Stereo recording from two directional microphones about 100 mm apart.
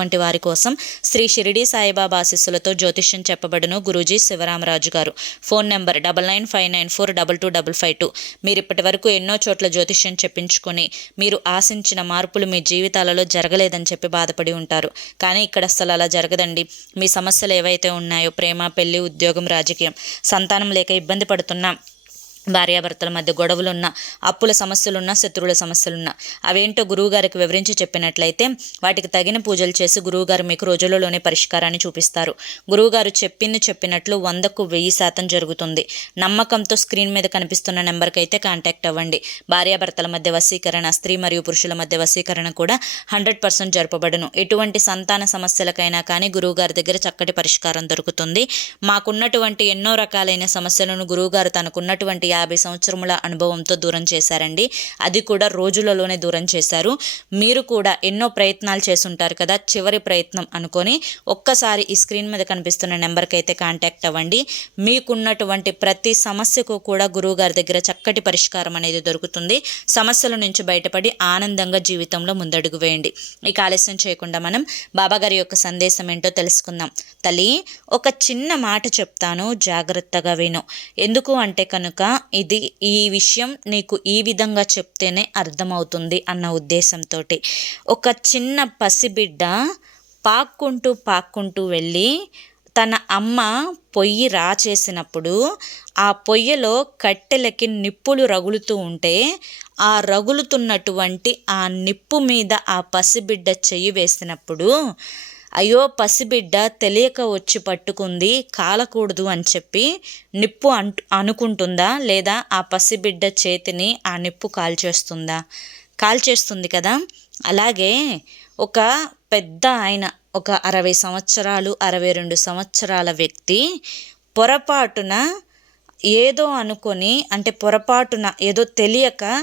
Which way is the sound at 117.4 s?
60° right (ahead or behind).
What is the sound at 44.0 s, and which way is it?
A woman's voice, 20° right (ahead or behind).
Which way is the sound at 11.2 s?
40° right (ahead or behind).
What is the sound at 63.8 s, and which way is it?
A woman's voice, 40° right (ahead or behind).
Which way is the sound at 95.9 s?
15° right (ahead or behind).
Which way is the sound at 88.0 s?
25° right (ahead or behind).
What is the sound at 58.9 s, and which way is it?
A woman's voice, 30° right (ahead or behind).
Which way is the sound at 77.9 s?
10° right (ahead or behind).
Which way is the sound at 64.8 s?
30° right (ahead or behind).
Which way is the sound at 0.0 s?
40° right (ahead or behind).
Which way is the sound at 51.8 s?
20° right (ahead or behind).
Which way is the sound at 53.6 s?
55° right (ahead or behind).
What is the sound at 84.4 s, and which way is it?
A woman's voice, 40° right (ahead or behind).